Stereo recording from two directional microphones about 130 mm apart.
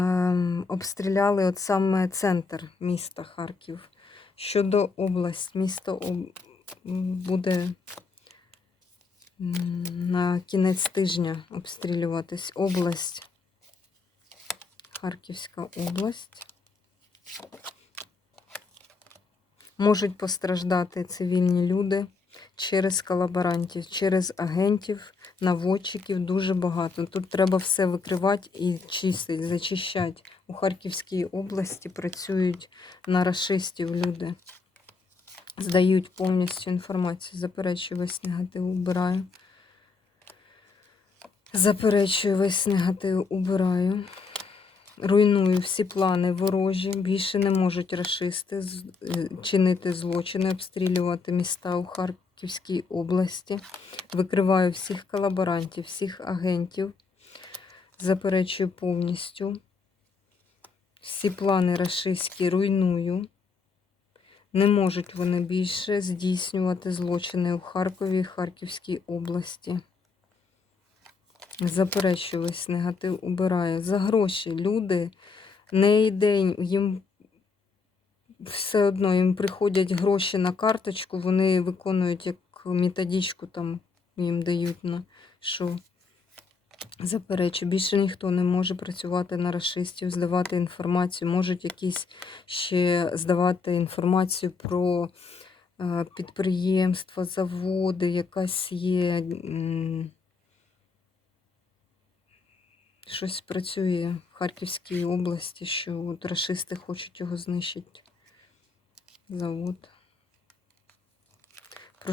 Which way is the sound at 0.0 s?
25° left (ahead or behind).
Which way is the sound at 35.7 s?
40° left (ahead or behind).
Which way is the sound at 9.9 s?
40° left (ahead or behind).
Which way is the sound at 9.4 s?
45° left (ahead or behind).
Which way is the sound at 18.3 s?
5° left (ahead or behind).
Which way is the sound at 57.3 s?
35° left (ahead or behind).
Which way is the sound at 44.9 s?
40° left (ahead or behind).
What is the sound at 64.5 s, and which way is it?
Speech, 50° left (ahead or behind).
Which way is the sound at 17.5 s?
15° left (ahead or behind).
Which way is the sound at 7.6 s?
25° left (ahead or behind).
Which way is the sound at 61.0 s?
40° left (ahead or behind).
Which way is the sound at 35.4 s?
35° left (ahead or behind).